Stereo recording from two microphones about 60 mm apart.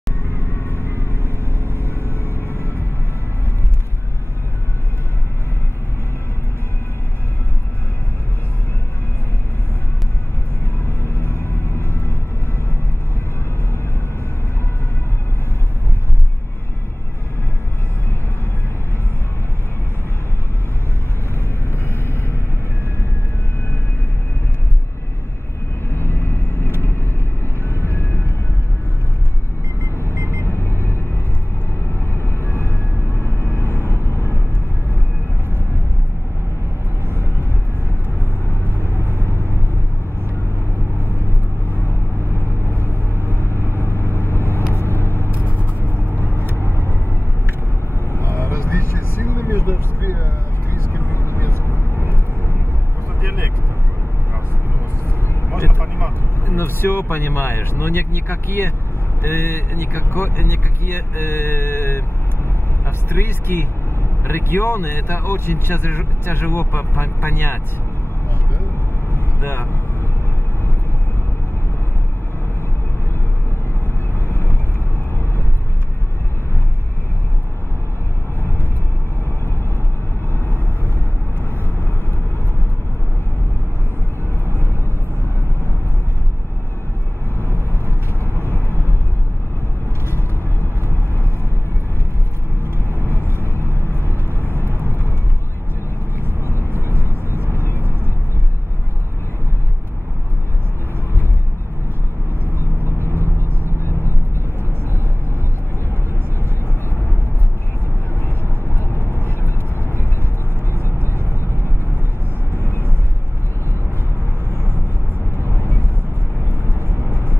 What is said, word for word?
Между австрийским и немецким. Просто диалект такой. Можно понимать. Ну все понимаешь, но ни, никакие, э, никакой, никакие э, австрийские регионы это очень тяжело по, по, понять. А, да? Да.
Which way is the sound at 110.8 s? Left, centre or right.
Right.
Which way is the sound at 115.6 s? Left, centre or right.
Left.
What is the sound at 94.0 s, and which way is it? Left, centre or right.
Vehicle, right.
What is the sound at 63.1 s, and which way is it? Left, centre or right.
Speech, left.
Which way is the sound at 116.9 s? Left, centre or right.
Left.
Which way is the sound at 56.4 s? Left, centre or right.
Left.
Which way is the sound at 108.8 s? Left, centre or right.
Left.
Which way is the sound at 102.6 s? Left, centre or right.
Right.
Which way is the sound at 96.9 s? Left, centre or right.
Left.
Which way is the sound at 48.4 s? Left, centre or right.
Right.